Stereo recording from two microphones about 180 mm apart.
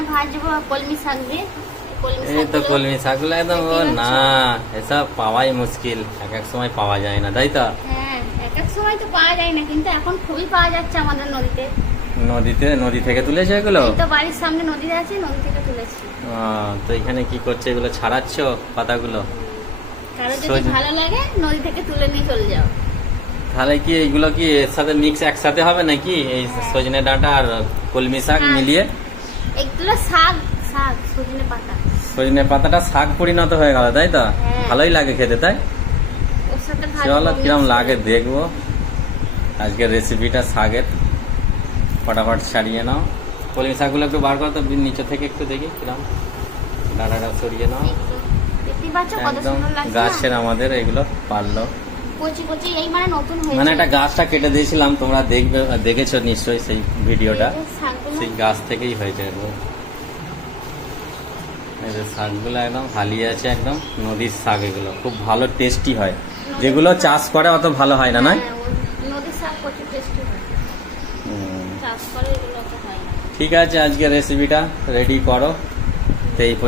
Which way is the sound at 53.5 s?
15° left (ahead or behind).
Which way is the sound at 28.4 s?
20° left (ahead or behind).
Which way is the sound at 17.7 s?
Centre (ahead or behind).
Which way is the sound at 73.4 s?
15° left (ahead or behind).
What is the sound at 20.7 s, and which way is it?
Speech, 40° left (ahead or behind).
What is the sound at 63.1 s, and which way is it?
Speech, 5° left (ahead or behind).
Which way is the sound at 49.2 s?
10° left (ahead or behind).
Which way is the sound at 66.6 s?
15° left (ahead or behind).